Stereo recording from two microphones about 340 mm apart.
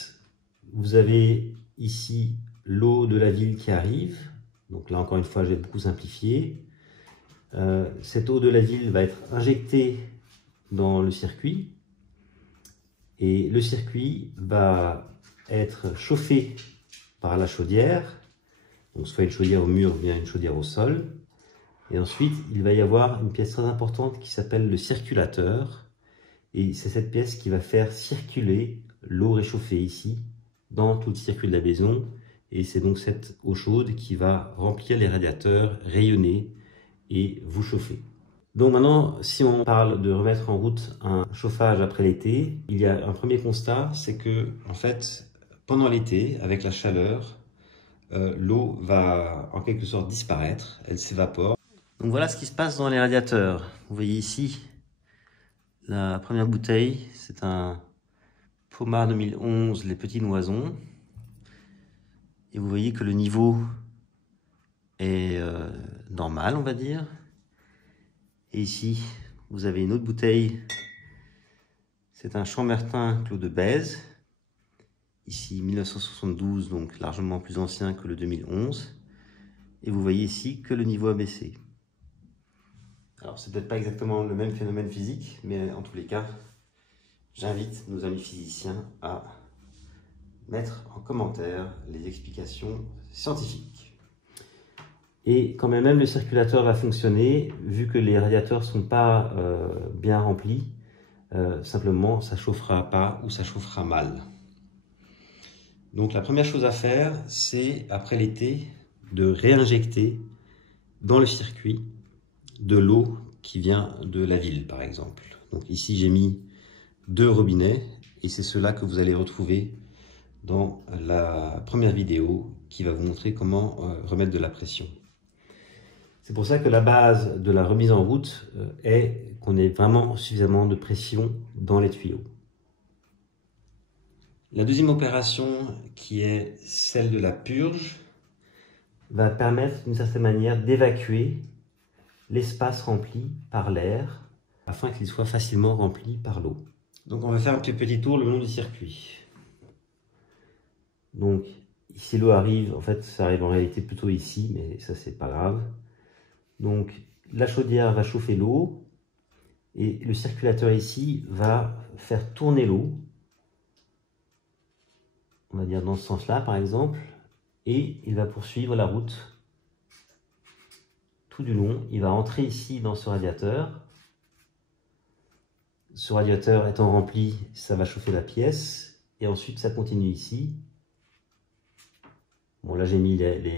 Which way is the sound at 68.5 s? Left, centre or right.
Centre.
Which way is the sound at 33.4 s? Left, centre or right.
Left.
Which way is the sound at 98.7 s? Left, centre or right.
Left.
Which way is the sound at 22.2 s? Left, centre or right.
Left.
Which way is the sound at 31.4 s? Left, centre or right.
Centre.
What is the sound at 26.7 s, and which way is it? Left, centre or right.
Speech, centre.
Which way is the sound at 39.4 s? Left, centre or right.
Centre.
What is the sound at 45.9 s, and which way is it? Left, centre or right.
Speech, centre.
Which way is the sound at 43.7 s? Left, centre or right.
Centre.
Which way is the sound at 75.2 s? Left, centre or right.
Centre.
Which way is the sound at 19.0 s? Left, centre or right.
Centre.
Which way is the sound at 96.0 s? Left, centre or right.
Centre.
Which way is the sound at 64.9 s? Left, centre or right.
Centre.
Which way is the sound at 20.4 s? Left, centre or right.
Centre.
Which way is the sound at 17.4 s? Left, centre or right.
Centre.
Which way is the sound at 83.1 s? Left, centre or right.
Centre.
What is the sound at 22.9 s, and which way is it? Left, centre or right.
Speech, centre.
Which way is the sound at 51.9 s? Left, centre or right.
Centre.